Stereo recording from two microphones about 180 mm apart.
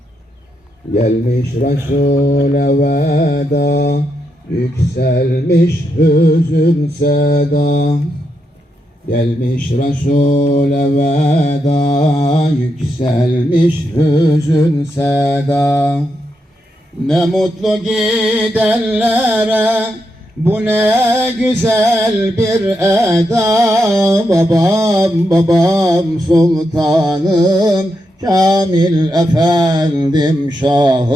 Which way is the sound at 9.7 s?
50° left (ahead or behind).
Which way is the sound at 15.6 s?
10° left (ahead or behind).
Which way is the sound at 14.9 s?
15° left (ahead or behind).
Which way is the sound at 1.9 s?
65° left (ahead or behind).